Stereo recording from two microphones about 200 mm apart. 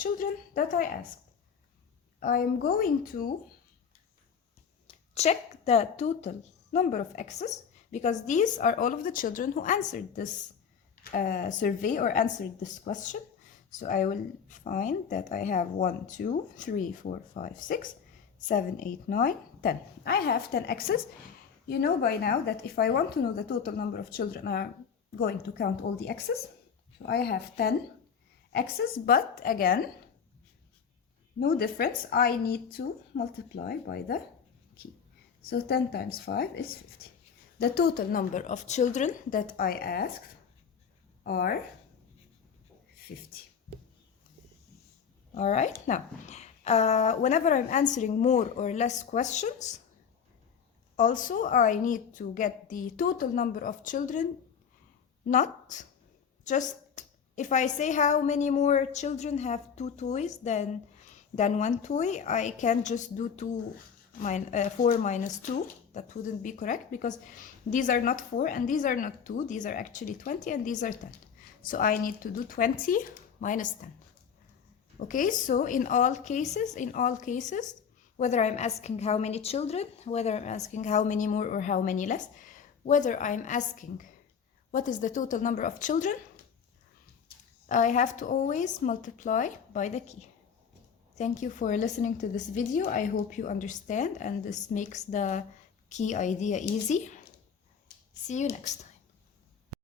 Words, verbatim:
children that I asked. I am going to check the total number of X's because these are all of the children who answered this uh, survey or answered this question. So I will find that I have one, two, three, four, five, six, seven, eight, nine, ten. I have ten X's. You know by now that if I want to know the total number of children, I'm going to count all the X's. So I have ten X's, but again, no difference. I need to multiply by the key. So ten times five is fifty. The total number of children that I asked are fifty. All right, now, uh, whenever I'm answering more or less questions, also I need to get the total number of children, not just, if I say how many more children have two toys than, than one toy, I can't just do two, min uh, four minus two. That wouldn't be correct because these are not four and these are not two. These are actually twenty and these are ten. So I need to do twenty minus ten. Okay, so in all cases, in all cases, whether I'm asking how many children, whether I'm asking how many more or how many less, whether I'm asking what is the total number of children, I have to always multiply by the key. Thank you for listening to this video. I hope you understand and this makes the key idea easy. See you next time.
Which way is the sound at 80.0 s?
30° left (ahead or behind).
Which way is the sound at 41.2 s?
50° left (ahead or behind).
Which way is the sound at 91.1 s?
35° left (ahead or behind).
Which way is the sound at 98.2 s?
35° left (ahead or behind).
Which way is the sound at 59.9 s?
35° left (ahead or behind).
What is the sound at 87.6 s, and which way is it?
Speech, 40° left (ahead or behind).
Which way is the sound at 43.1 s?
45° left (ahead or behind).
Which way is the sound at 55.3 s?
40° left (ahead or behind).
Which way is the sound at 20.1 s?
50° left (ahead or behind).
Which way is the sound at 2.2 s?
45° left (ahead or behind).